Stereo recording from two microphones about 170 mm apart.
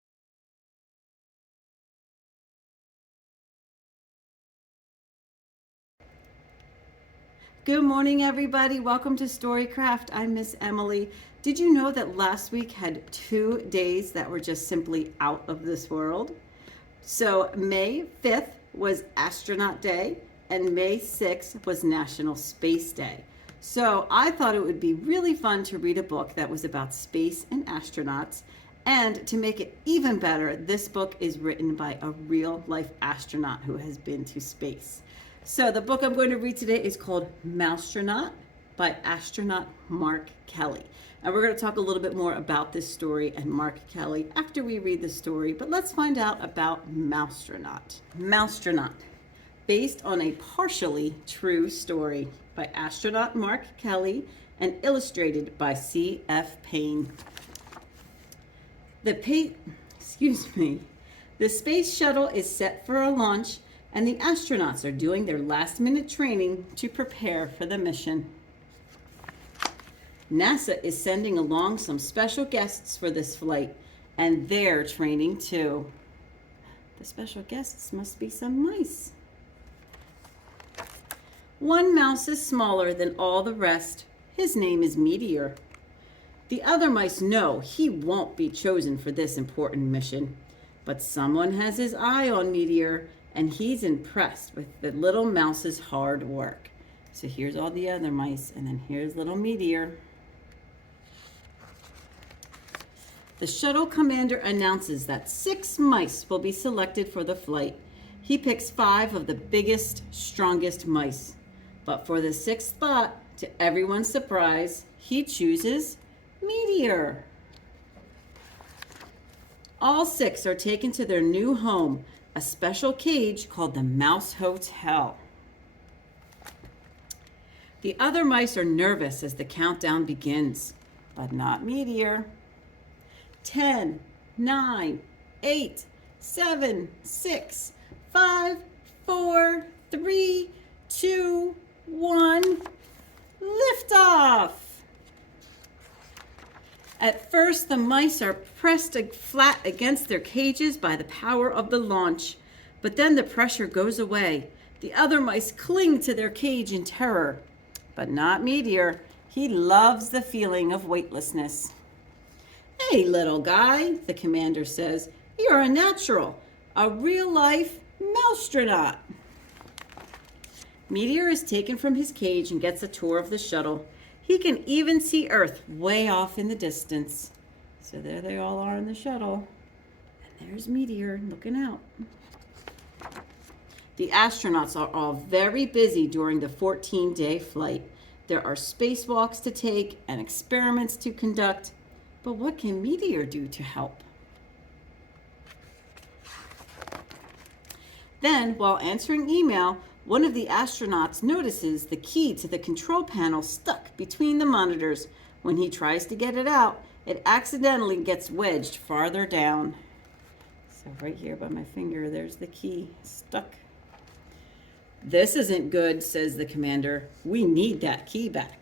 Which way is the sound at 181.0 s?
55° right (ahead or behind).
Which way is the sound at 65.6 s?
30° right (ahead or behind).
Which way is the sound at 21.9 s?
25° right (ahead or behind).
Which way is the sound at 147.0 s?
35° right (ahead or behind).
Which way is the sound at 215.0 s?
35° right (ahead or behind).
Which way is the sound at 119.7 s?
30° right (ahead or behind).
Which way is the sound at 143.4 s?
35° right (ahead or behind).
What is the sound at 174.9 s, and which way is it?
Speech, 10° right (ahead or behind).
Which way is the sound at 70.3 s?
30° right (ahead or behind).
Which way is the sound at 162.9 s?
35° right (ahead or behind).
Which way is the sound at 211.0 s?
45° right (ahead or behind).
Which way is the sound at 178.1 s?
40° right (ahead or behind).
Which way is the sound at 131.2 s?
40° right (ahead or behind).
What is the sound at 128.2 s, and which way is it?
A woman's voice, 30° right (ahead or behind).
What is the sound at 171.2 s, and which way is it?
A woman's voice, 35° right (ahead or behind).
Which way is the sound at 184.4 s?
25° right (ahead or behind).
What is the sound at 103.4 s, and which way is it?
A woman's voice, 30° right (ahead or behind).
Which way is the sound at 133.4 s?
35° right (ahead or behind).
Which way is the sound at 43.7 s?
25° right (ahead or behind).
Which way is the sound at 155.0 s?
30° right (ahead or behind).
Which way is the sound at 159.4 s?
40° right (ahead or behind).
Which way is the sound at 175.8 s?
35° right (ahead or behind).